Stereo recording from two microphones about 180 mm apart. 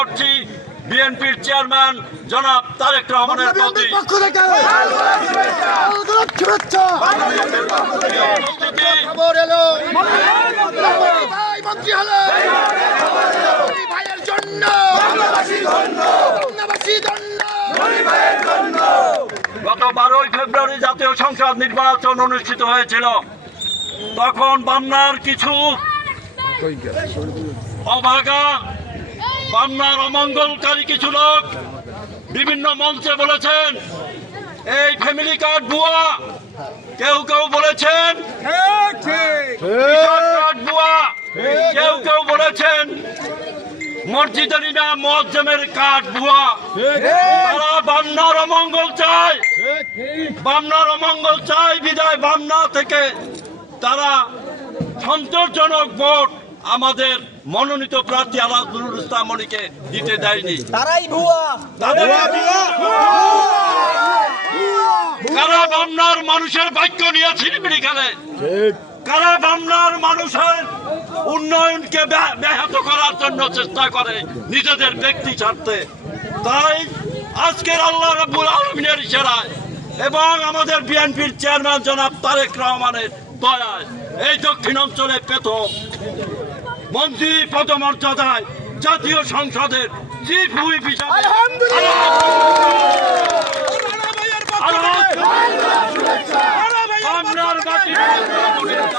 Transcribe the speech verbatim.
বিএনপির চেয়ারম্যান জনাব তারেক রহমানের প্রতি গত বারোই ফেব্রুয়ারি জাতীয় সংসদ নির্বাচন অনুষ্ঠিত হয়েছিল। তখন বামনার কিছু অভাগা বামনার অমঙ্গলকারী কিছু লোক বিভিন্ন মঞ্চে বলেছেন এই ফ্যামিলি কার্ড ভুয়া, কেউ কেউ বলেছেন কার্ড ভুয়া, কেউ কেউ বলেছেন মসজিদের ইমাম মুয়াজ্জিমের কার্ড ভুয়া। তারা বামনার অমঙ্গল চায়, বামনার অমঙ্গল চায় বিদায় বামনা থেকে তারা সন্তোষজনক ভোট আমাদের মনোনীত প্রার্থী আলাদুল ইসলাম মনিকে দিতে দেয়নি। তারাই ভুয়া, কারা বামনার মানুষের ভাগ্য নিয়ে ছিনিমিনি খেলে, কারা বামনার মানুষের উন্নয়নকে ব্যাহত করার জন্য চেষ্টা করে নিজেদের ব্যক্তি স্বার্থে। তাই আজকের আল্লাহ রাব্বুল আলামিনের ইশারায় এবং আমাদের বিএনপির চেয়ারম্যান জনাব তারেক রহমানের দয়ায় এই দক্ষিণ অঞ্চলে প্রথম মন্ত্রী পদমর্যাদায় জাতীয় সংসদের চিফ হুইপ হিসাবে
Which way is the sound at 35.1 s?
25° right (ahead or behind).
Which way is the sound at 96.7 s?
35° left (ahead or behind).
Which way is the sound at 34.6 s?
5° right (ahead or behind).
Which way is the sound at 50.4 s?
5° right (ahead or behind).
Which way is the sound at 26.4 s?
25° left (ahead or behind).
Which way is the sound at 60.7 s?
15° left (ahead or behind).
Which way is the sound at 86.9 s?
10° right (ahead or behind).